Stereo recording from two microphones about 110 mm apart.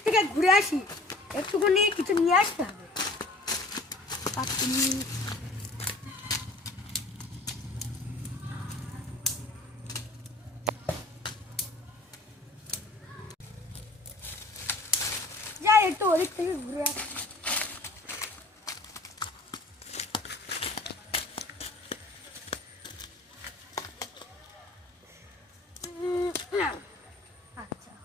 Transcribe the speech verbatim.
থেকে ঘুরে আসি, একটুখানি কিছু নিয়ে আসতে হবে। যাই একটু ওদিক থেকে ঘুরে আসি।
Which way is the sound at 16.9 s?
15° left (ahead or behind).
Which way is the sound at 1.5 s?
50° left (ahead or behind).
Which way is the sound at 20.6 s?
65° left (ahead or behind).